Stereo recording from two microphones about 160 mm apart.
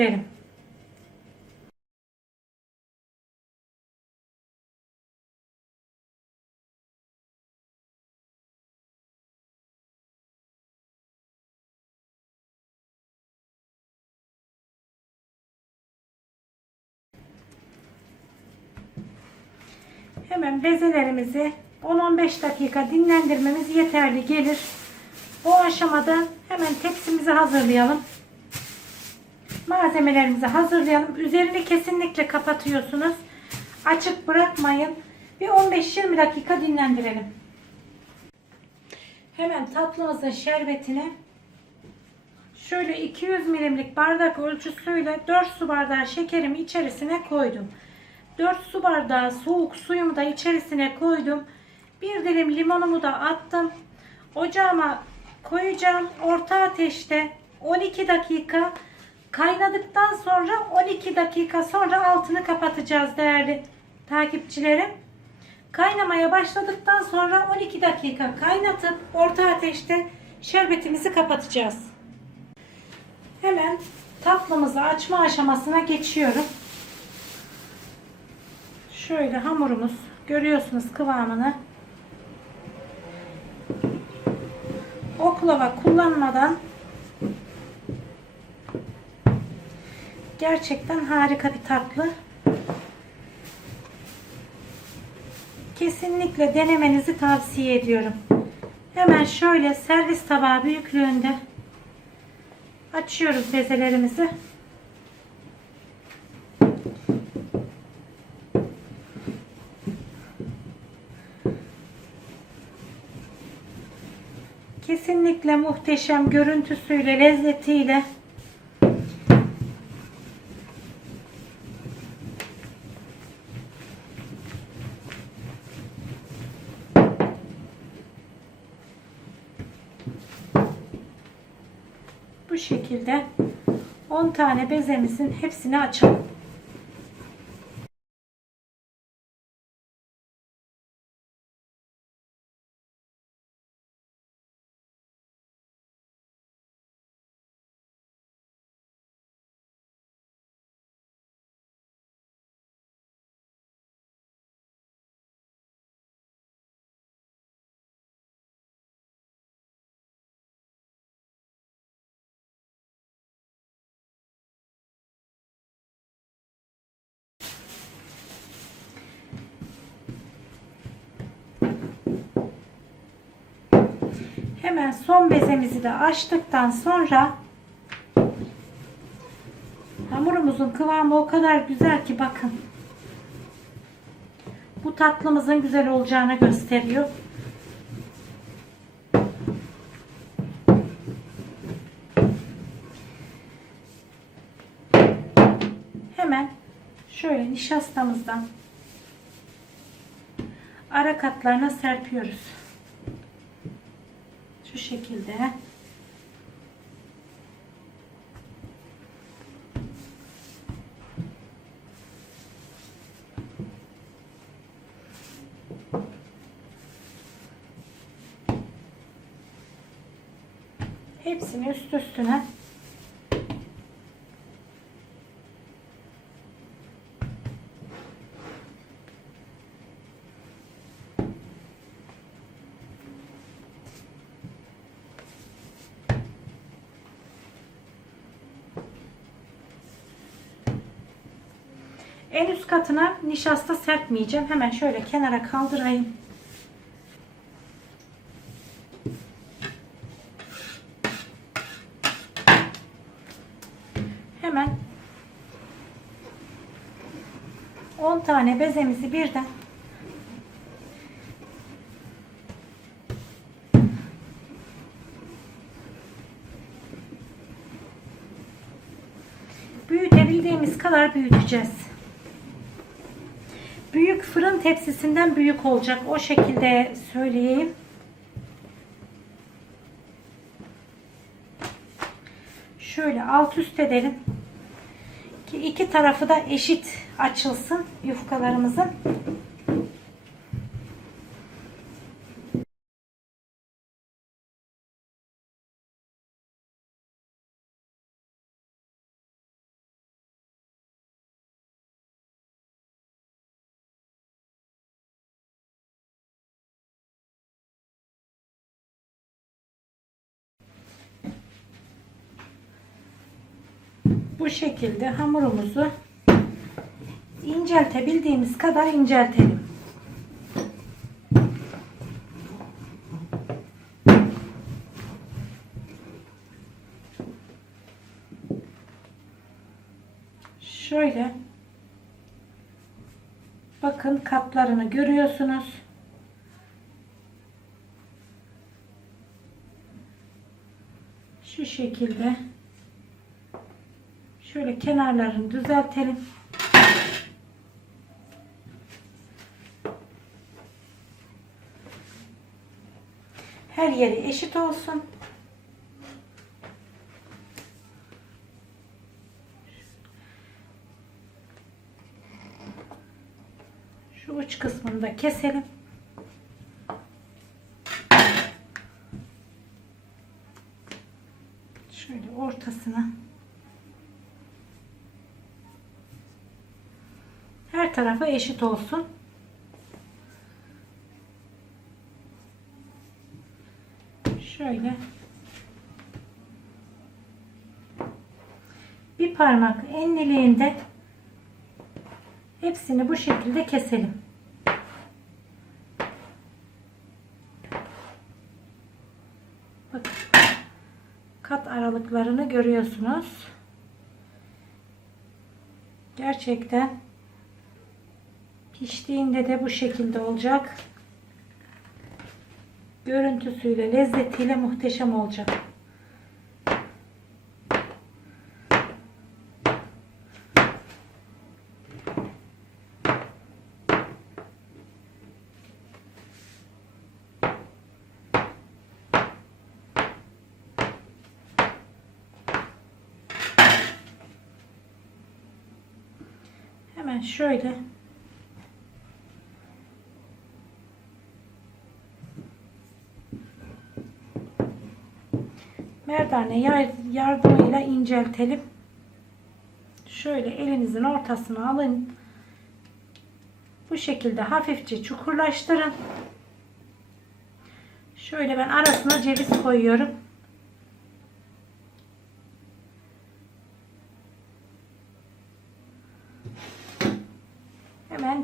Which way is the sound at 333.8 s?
Centre (ahead or behind).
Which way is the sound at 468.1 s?
15° right (ahead or behind).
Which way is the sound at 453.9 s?
Centre (ahead or behind).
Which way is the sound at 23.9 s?
5° right (ahead or behind).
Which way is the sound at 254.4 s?
5° right (ahead or behind).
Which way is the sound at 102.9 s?
5° right (ahead or behind).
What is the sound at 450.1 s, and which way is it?
Speech, centre (ahead or behind).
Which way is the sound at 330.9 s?
Centre (ahead or behind).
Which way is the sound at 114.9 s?
5° left (ahead or behind).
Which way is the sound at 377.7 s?
Centre (ahead or behind).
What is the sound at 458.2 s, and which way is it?
Speech, centre (ahead or behind).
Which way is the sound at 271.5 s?
5° right (ahead or behind).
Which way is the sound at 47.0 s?
Centre (ahead or behind).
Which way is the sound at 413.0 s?
Centre (ahead or behind).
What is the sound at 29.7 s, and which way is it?
A woman's voice, 10° right (ahead or behind).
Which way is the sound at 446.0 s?
Centre (ahead or behind).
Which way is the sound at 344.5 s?
5° right (ahead or behind).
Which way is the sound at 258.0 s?
5° right (ahead or behind).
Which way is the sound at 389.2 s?
15° right (ahead or behind).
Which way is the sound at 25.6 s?
5° right (ahead or behind).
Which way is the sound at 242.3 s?
5° right (ahead or behind).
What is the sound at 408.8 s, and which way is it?
A woman's voice, 5° right (ahead or behind).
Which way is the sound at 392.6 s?
15° right (ahead or behind).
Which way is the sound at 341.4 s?
5° right (ahead or behind).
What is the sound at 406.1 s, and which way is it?
A woman's voice, 5° right (ahead or behind).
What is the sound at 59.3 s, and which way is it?
A woman's voice, 10° right (ahead or behind).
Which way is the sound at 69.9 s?
80° right.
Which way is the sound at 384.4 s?
5° right (ahead or behind).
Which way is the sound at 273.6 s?
Centre (ahead or behind).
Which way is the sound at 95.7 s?
5° left (ahead or behind).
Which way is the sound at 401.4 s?
Centre (ahead or behind).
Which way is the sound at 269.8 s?
5° right (ahead or behind).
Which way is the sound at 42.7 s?
5° right (ahead or behind).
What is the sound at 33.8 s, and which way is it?
Speech, 15° right (ahead or behind).